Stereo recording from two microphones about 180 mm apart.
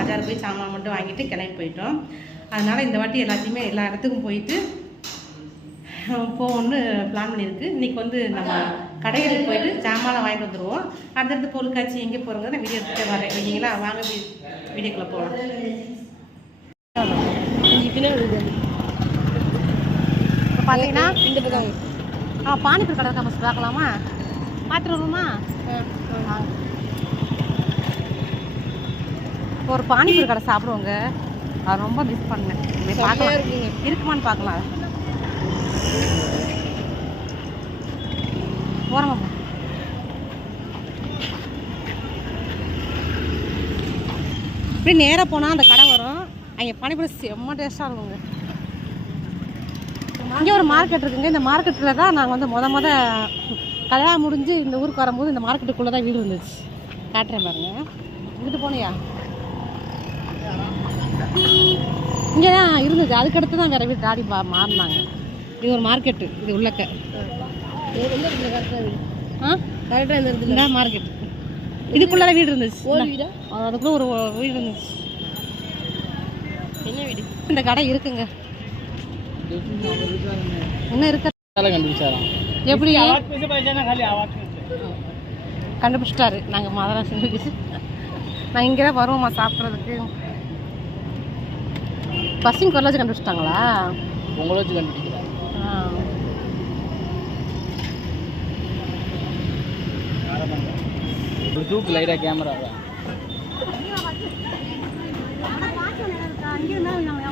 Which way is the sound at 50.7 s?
20° right (ahead or behind).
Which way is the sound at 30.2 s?
20° right (ahead or behind).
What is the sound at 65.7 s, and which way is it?
Speech, 35° right (ahead or behind).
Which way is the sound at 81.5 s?
45° right (ahead or behind).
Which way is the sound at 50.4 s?
30° right (ahead or behind).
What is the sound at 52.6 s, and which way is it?
Speech, centre (ahead or behind).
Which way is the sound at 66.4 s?
50° right (ahead or behind).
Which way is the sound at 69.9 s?
45° right (ahead or behind).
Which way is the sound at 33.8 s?
20° right (ahead or behind).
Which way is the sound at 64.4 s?
15° right (ahead or behind).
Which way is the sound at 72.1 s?
20° right (ahead or behind).